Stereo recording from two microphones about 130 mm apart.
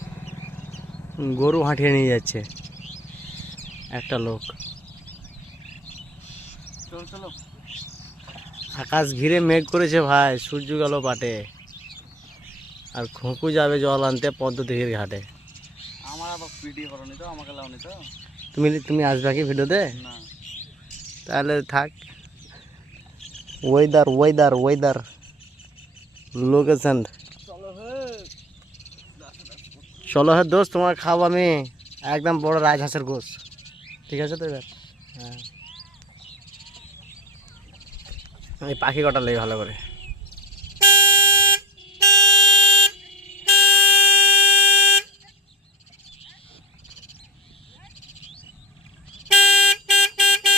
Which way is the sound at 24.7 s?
5° right (ahead or behind).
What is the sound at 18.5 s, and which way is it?
Speech, 5° right (ahead or behind).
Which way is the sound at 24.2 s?
25° right (ahead or behind).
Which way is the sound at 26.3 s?
15° right (ahead or behind).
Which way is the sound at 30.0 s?
10° left (ahead or behind).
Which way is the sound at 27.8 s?
5° right (ahead or behind).